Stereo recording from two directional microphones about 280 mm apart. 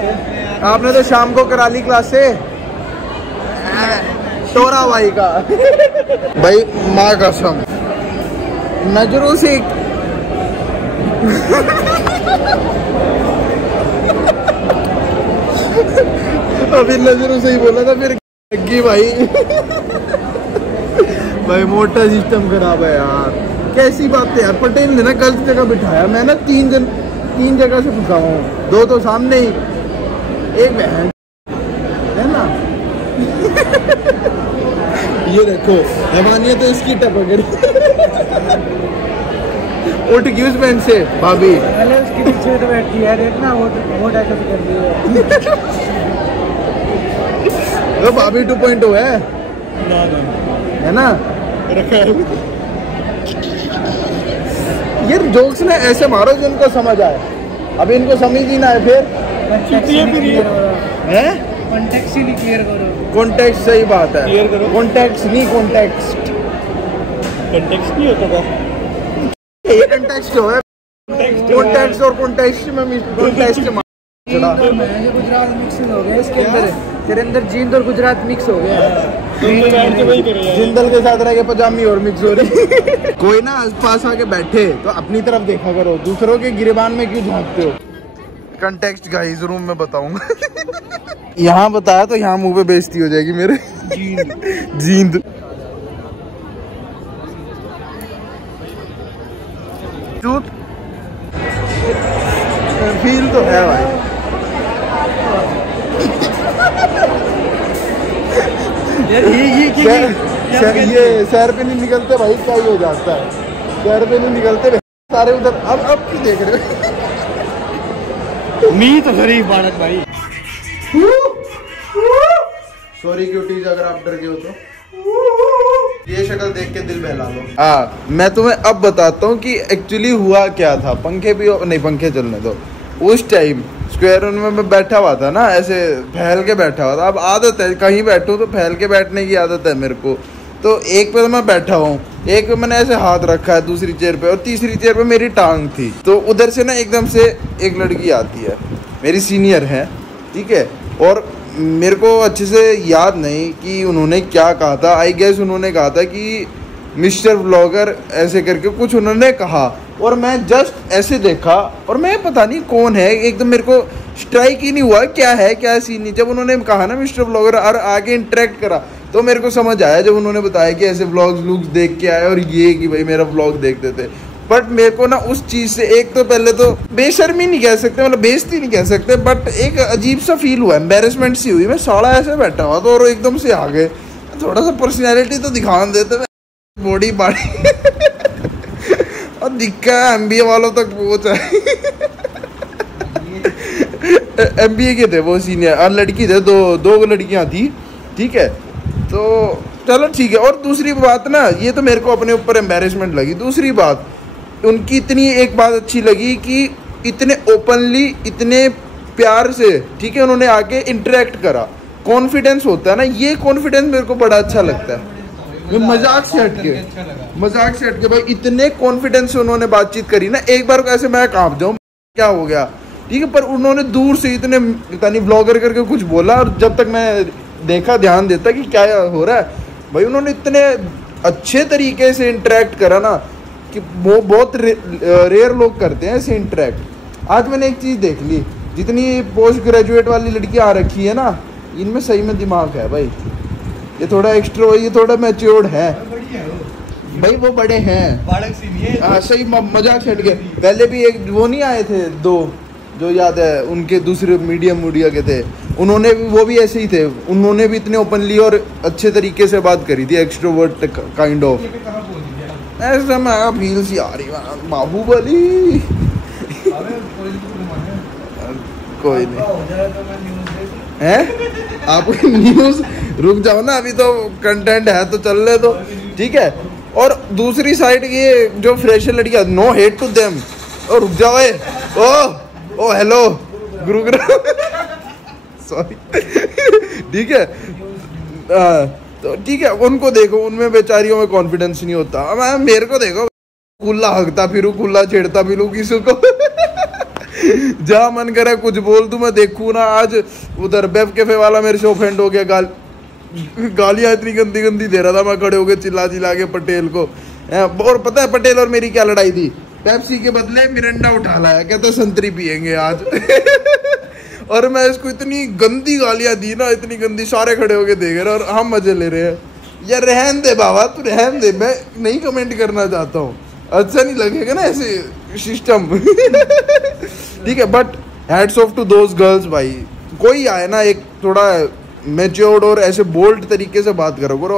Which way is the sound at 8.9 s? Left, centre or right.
Centre.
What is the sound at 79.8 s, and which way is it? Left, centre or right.
A man's voice, right.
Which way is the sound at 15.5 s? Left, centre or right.
Centre.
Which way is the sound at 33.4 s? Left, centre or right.
Centre.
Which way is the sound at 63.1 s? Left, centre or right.
Centre.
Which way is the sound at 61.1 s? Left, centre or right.
Centre.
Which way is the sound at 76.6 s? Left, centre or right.
Centre.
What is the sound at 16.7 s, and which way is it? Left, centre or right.
Speech, centre.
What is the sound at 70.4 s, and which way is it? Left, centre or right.
Speech, centre.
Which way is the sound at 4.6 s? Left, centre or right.
Centre.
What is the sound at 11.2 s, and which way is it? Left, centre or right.
Snicker, centre.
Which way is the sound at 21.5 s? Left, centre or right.
Centre.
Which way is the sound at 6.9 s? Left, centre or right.
Centre.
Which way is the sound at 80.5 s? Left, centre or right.
Centre.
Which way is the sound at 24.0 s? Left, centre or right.
Centre.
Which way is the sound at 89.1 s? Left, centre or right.
Centre.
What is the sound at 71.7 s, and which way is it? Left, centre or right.
A man's voice, centre.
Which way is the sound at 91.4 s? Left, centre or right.
Centre.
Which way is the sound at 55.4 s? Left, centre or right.
Centre.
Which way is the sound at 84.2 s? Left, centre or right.
Centre.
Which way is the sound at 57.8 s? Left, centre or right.
Centre.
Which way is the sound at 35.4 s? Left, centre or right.
Left.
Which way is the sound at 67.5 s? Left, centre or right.
Right.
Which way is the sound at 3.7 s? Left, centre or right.
Centre.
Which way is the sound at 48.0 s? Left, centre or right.
Centre.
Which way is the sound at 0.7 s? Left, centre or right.
Centre.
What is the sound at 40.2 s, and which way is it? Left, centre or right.
Speech, centre.